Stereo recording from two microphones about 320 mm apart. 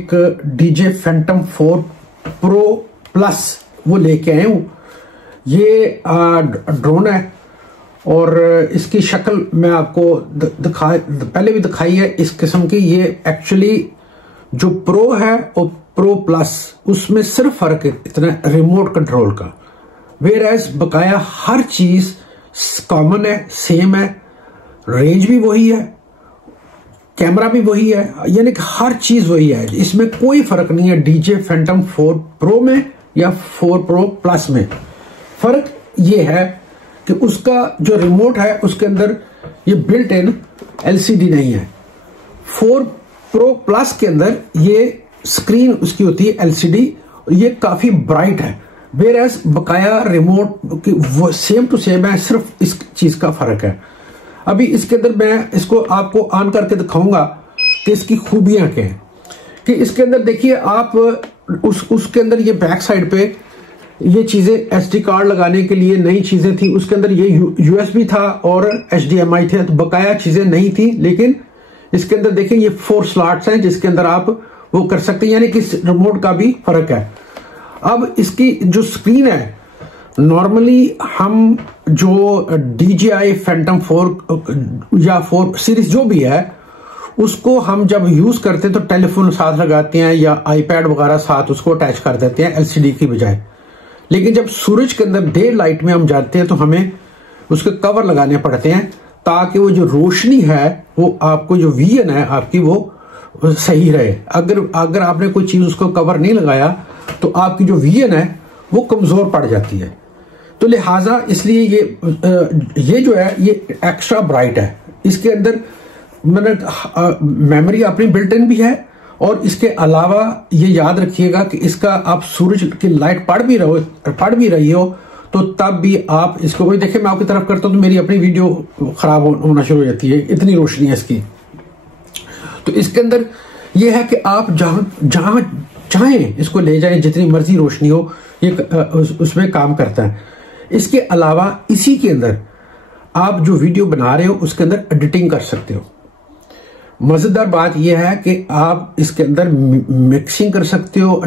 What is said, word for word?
एक DJ Phantom four pro plus वो लेके आए हूँ। ये ड्रोन है और इसकी शक्ल मैं आपको दिखा पहले भी दिखाई है इस किस्म की। ये एक्चुअली जो प्रो है और प्रो प्लस उसमें सिर्फ फर्क है इतना रिमोट कंट्रोल का, वेयर एज बकाया हर चीज कॉमन है, सेम है, रेंज भी वही है, कैमरा भी वही है, यानी कि हर चीज वही है। इसमें कोई फर्क नहीं है डीजे फैंटम फोर प्रो में या फोर प्रो प्लस में। फर्क ये है कि उसका जो रिमोट है उसके अंदर ये बिल्ट इन एलसीडी नहीं है। फोर प्रो प्लस के अंदर ये स्क्रीन उसकी होती है एलसीडी, ये काफी ब्राइट है, वेयर एज बकाया रिमोट की वो सेम टू सेम है, सिर्फ इस चीज का फर्क है। अभी इसके अंदर मैं इसको आपको ऑन करके दिखाऊंगा कि इसकी खूबियां क्या हैं। कि इसके अंदर देखिए आप उस उसके अंदर ये बैक साइड पे ये चीजें एसडी कार्ड लगाने के लिए नई चीजें थी, उसके अंदर ये यूएसबी था और एचडीएमआई थे, तो बकाया चीजें नहीं थी। लेकिन इसके अंदर देखिए ये फोर स्लॉट्स हैं जिसके अंदर आप वो कर सकते हैं, यानी कि रिमोट का भी फर्क है। अब इसकी जो स्क्रीन है, नॉर्मली हम जो डीजीआई फैंटम फोर या फोर सीरीज जो भी है उसको हम जब यूज करते हैं तो टेलीफोन साथ लगाते हैं या आईपैड वगैरह साथ उसको अटैच कर देते हैं एलसीडी की बजाय। लेकिन जब सूरज के अंदर डे लाइट में हम जाते हैं तो हमें उसके कवर लगाने पड़ते हैं ताकि वो जो रोशनी है वो आपको जो विजन है आपकी वो सही रहे। अगर अगर आपने कोई चीज उसको कवर नहीं लगाया तो आपकी जो विजन है वो कमजोर पड़ जाती है। तो लिहाजा इसलिए ये ये जो है ये एक्स्ट्रा ब्राइट है। इसके अंदर मतलब मेमोरी अपनी बिल्ट इन भी है और इसके अलावा ये याद रखिएगा कि इसका आप सूरज की लाइट पड़ भी रहो पड़ भी रही हो तो तब भी आप इसको कोई देखे, मैं आपकी तरफ करता हूं तो मेरी अपनी वीडियो खराब होना शुरू हो जाती है, इतनी रोशनी है इसकी। तो इसके अंदर ये है कि आप जहां जहां चाहें इसको ले जाएं, जितनी मर्जी रोशनी हो ये उस, उसमें काम करता है। इसके अलावा इसी के अंदर आप जो वीडियो बना रहे हो उसके अंदर एडिटिंग कर सकते हो। मजेदार बात यह है कि आप इसके अंदर मिक्सिंग कर सकते हो,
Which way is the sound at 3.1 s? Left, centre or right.
Centre.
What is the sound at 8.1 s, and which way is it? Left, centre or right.
Speech, centre.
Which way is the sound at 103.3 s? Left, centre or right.
Centre.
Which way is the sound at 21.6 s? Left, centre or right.
Centre.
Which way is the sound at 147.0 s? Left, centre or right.
Centre.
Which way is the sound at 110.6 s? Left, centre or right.
Centre.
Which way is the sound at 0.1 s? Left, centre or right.
Centre.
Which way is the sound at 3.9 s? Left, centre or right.
Centre.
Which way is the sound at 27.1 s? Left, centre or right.
Centre.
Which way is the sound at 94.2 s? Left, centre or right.
Centre.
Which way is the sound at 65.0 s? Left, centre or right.
Centre.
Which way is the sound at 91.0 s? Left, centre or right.
Centre.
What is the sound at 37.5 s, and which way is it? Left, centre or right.
Speech, centre.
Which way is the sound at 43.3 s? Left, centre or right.
Centre.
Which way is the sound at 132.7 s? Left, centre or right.
Centre.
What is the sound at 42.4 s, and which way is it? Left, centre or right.
A woman's voice, centre.